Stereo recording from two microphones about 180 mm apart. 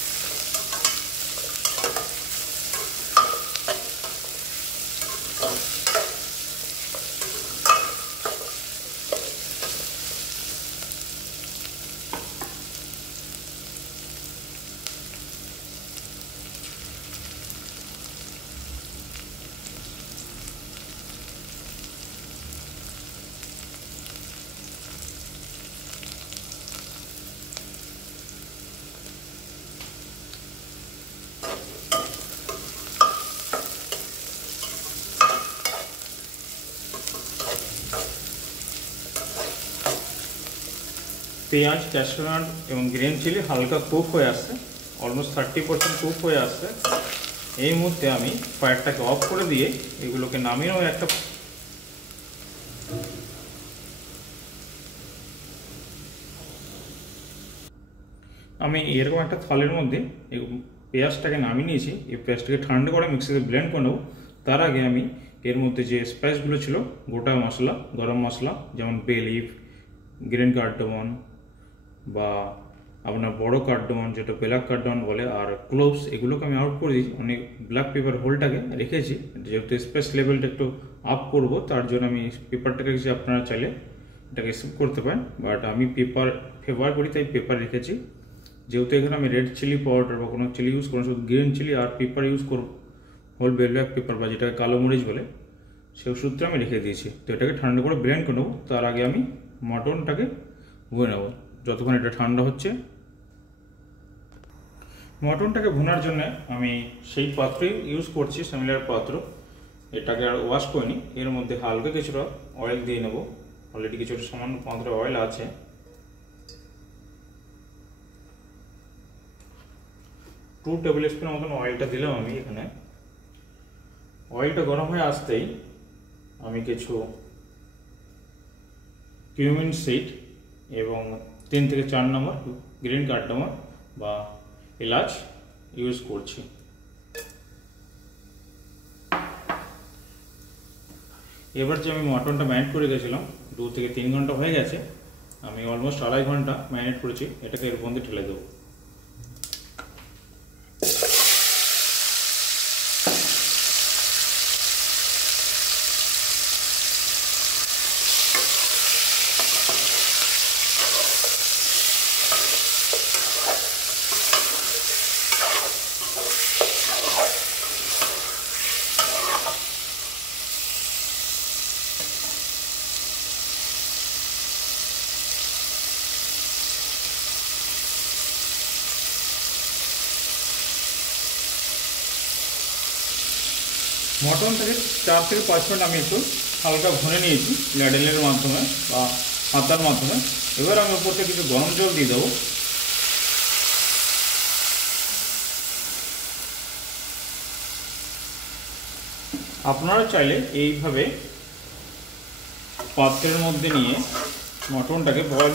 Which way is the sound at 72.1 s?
65° left (ahead or behind).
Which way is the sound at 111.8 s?
15° left (ahead or behind).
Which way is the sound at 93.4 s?
65° left (ahead or behind).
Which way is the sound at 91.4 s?
65° left (ahead or behind).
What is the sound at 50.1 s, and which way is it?
Speech, 15° left (ahead or behind).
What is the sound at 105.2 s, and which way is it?
Speech, 70° left (ahead or behind).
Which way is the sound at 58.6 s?
70° left (ahead or behind).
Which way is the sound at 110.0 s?
25° left (ahead or behind).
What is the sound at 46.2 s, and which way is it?
Speech, 15° left (ahead or behind).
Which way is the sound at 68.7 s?
60° left (ahead or behind).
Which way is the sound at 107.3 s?
10° left (ahead or behind).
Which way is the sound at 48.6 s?
20° left (ahead or behind).